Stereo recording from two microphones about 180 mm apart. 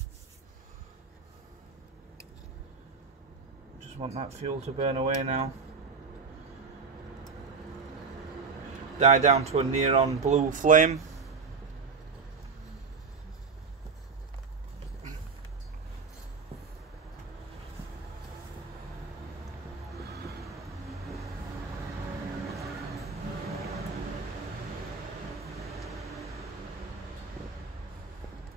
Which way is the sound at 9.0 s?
40° right (ahead or behind).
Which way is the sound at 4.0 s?
35° right (ahead or behind).